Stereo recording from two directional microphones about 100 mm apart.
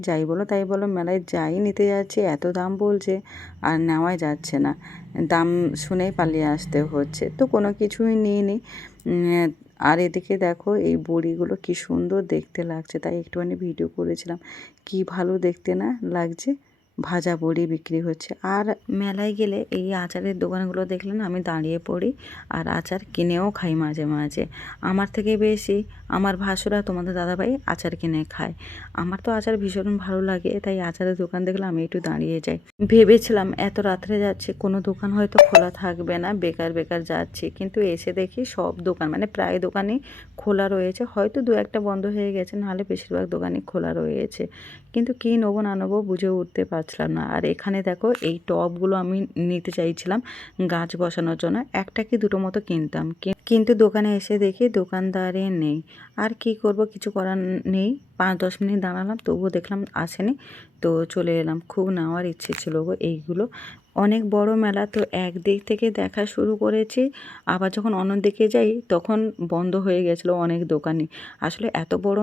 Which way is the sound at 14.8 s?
35° left (ahead or behind).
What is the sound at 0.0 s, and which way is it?
Speech, 35° left (ahead or behind).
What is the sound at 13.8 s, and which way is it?
Speech, 10° left (ahead or behind).